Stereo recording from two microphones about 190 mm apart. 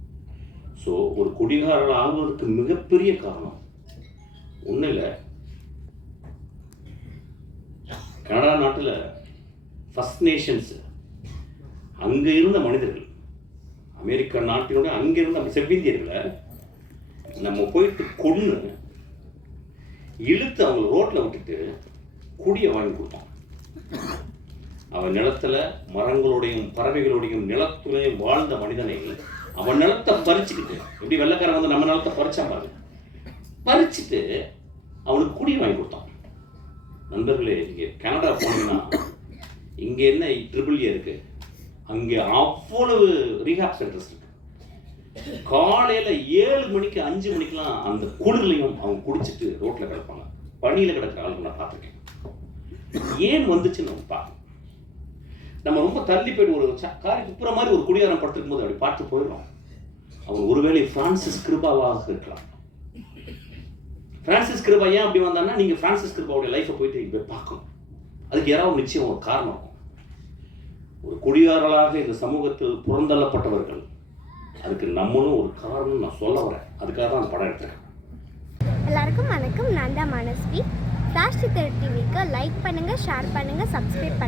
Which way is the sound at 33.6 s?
45° right (ahead or behind).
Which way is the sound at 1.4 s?
45° right (ahead or behind).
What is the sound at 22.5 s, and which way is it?
Speech, 55° right (ahead or behind).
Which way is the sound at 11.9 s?
45° right (ahead or behind).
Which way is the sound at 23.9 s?
55° left (ahead or behind).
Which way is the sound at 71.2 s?
40° right (ahead or behind).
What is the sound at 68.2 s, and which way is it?
Speech, 45° right (ahead or behind).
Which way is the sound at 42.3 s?
45° right (ahead or behind).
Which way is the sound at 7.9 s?
45° right (ahead or behind).